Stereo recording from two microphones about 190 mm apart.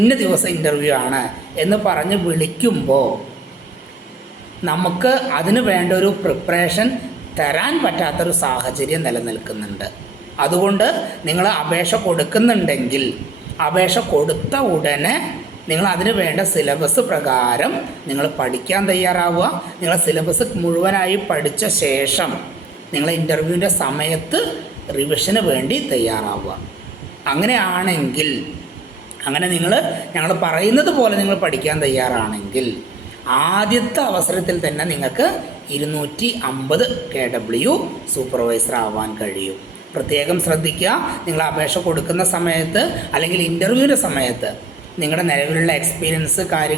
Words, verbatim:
ഇന്ന ദിവസം ഇൻ്റർവ്യൂ ആണ് എന്ന് പറഞ്ഞ് വിളിക്കുമ്പോൾ നമുക്ക് അതിന് വേണ്ട ഒരു പ്രിപ്പറേഷൻ തരാൻ പറ്റാത്തൊരു സാഹചര്യം നിലനിൽക്കുന്നുണ്ട്. അതുകൊണ്ട് നിങ്ങൾ അപേക്ഷ കൊടുക്കുന്നുണ്ടെങ്കിൽ അപേക്ഷ കൊടുത്ത ഉടനെ നിങ്ങൾ അതിന് വേണ്ട സിലബസ് പ്രകാരം നിങ്ങൾ പഠിക്കാൻ തയ്യാറാവുക. നിങ്ങൾ സിലബസ് മുഴുവനായി പഠിച്ച ശേഷം നിങ്ങൾ ഇൻ്റർവ്യൂവിൻ്റെ സമയത്ത് റിവിഷന് വേണ്ടി തയ്യാറാവുക. അങ്ങനെയാണെങ്കിൽ അങ്ങനെ നിങ്ങൾ ഞങ്ങൾ പറയുന്നത് പോലെ നിങ്ങൾ പഠിക്കാൻ തയ്യാറാണെങ്കിൽ ആദ്യത്തെ അവസരത്തിൽ തന്നെ നിങ്ങൾക്ക് ഇരുന്നൂറ്റി അമ്പത് കെ ഡബ്ല്യു സൂപ്പർവൈസർ ആവാൻ കഴിയും. പ്രത്യേകം ശ്രദ്ധിക്കുക, നിങ്ങൾ അപേക്ഷ കൊടുക്കുന്ന സമയത്ത് അല്ലെങ്കിൽ ഇൻ്റർവ്യൂവിൻ്റെ സമയത്ത് നിങ്ങളുടെ നിലവിലുള്ള എക്സ്പീരിയൻസ് കാര്യങ്ങൾ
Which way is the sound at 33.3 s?
15° left (ahead or behind).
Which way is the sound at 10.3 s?
15° left (ahead or behind).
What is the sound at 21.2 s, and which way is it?
A man's voice, 10° left (ahead or behind).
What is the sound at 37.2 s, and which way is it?
A woman's voice, 15° left (ahead or behind).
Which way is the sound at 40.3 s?
20° left (ahead or behind).